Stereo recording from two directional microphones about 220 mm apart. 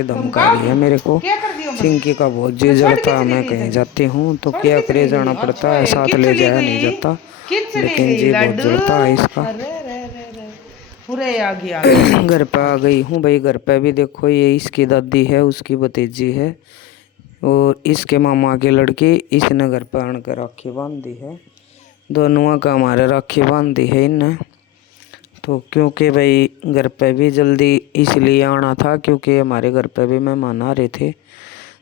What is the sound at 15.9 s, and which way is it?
Speech, 45° left (ahead or behind).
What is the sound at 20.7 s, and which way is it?
Speech, 10° left (ahead or behind).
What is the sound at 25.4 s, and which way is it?
Speech, 45° left (ahead or behind).